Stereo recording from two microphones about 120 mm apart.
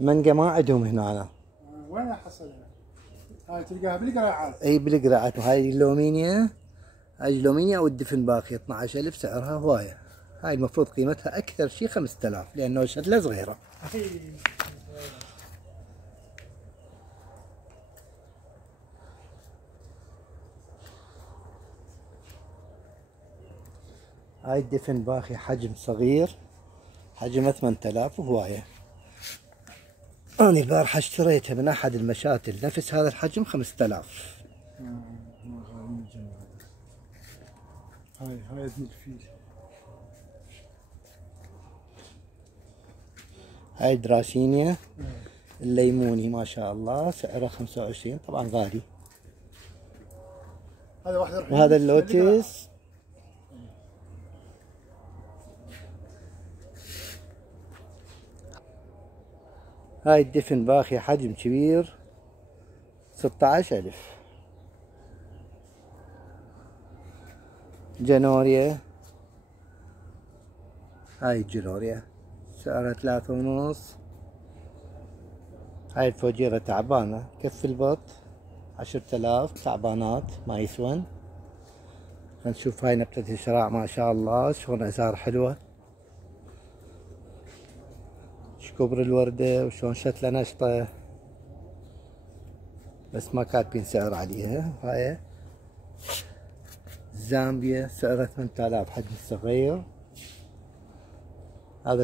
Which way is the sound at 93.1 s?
30° right (ahead or behind).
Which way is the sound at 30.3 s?
75° right (ahead or behind).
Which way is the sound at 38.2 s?
45° right (ahead or behind).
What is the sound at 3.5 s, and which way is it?
Speech, 40° right (ahead or behind).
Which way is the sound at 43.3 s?
75° right (ahead or behind).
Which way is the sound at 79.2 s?
60° right (ahead or behind).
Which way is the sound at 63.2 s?
20° right (ahead or behind).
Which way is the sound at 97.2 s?
15° right (ahead or behind).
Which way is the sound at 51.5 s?
65° right (ahead or behind).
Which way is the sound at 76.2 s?
20° right (ahead or behind).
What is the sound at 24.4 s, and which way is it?
Speech, 35° right (ahead or behind).